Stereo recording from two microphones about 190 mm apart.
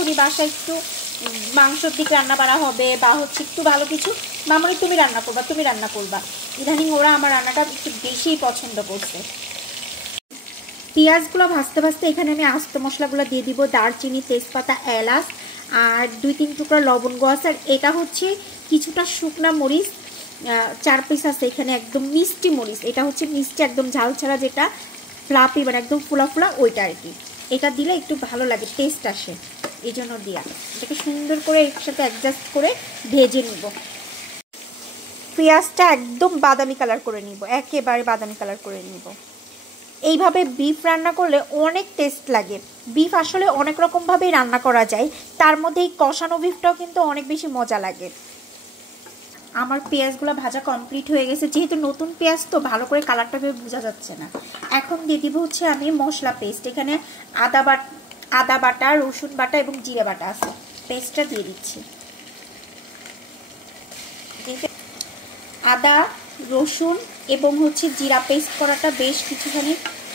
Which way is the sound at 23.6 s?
15° left (ahead or behind).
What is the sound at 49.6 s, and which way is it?
Speech, 20° left (ahead or behind).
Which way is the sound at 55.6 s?
20° left (ahead or behind).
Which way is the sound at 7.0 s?
20° left (ahead or behind).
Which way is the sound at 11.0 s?
25° left (ahead or behind).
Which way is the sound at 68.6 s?
35° left (ahead or behind).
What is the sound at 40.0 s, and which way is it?
Speech, centre (ahead or behind).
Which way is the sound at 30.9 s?
25° left (ahead or behind).